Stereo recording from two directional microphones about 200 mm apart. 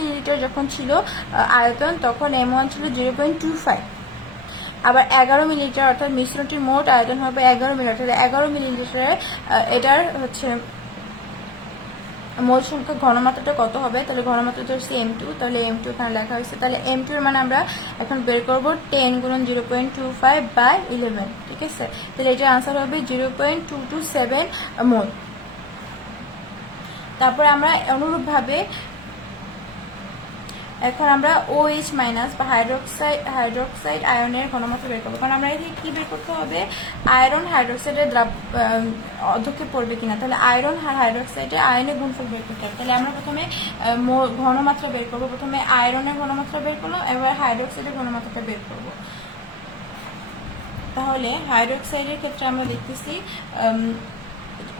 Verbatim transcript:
Litre যখন ছিল আয়তন তখন এম ওয়ান ছিল জিরো পয়েন্ট টু ফাইভ। আবার এগারো মিলিলিটার অর্থাৎ মিশ্রণটির মোট আয়তন হবে এগারো মিলিলিটার। এগারো মিলিলিটারে এটার হচ্ছে মোল সংখ্যা ঘনমাত্রাটা কত হবে, তাহলে ঘনমাত্রা ধরছি এম টু, তাহলে এম টু এখানে লেখা হয়েছে। তাহলে এম টু এর মানে আমরা এখন বের করবো টেন গুণন zero point two five by eleven, ঠিক আছে। তাহলে এটার আনসার হবে zero point two two seven মোল। তারপরে আমরা অনুরূপভাবে এখন আমরা OH মাইনাস বা হাইড্রোক্সাইড হাইড্রোক্সাইড আয়নের ঘনমাত্রা বের করবো। কারণ আমরা এদিকে কি বের করতে হবে, আয়রন হাইড্রোক্সাইডের অধ্যক্ষে পড়বে কিনা। তাহলে আয়রন আর হাইড্রোক্সাইডে আয়নের গুণফল বের করতে হবে। তাহলে আমরা প্রথমে ঘনমাত্রা বের করবো। প্রথমে আয়রনের ঘনমাত্রা বের করবো, এবার হাইড্রোক্সাইডের ঘনমাত্রাটা বের করবো। তাহলে হাইড্রোক্সাইডের ক্ষেত্রে আমরা দেখতেছি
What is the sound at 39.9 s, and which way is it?
A woman's voice, 20° left (ahead or behind).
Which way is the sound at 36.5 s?
25° left (ahead or behind).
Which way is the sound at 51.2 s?
25° left (ahead or behind).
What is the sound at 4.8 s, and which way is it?
A woman's voice, 20° left (ahead or behind).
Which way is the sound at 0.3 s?
20° left (ahead or behind).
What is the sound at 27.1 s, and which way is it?
A woman's voice, 25° left (ahead or behind).